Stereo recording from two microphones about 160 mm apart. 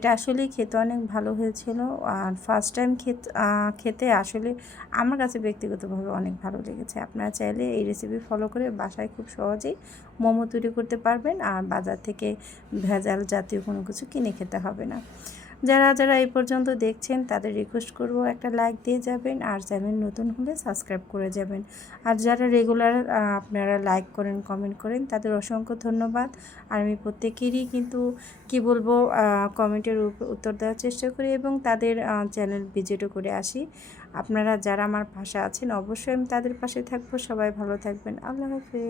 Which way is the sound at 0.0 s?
15° left (ahead or behind).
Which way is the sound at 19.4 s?
15° left (ahead or behind).